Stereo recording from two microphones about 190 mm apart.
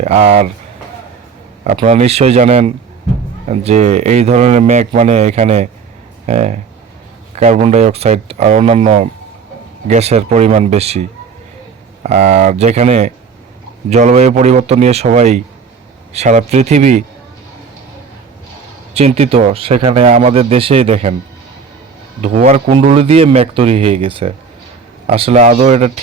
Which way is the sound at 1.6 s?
35° right (ahead or behind).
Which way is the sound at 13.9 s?
35° right (ahead or behind).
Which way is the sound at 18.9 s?
30° right (ahead or behind).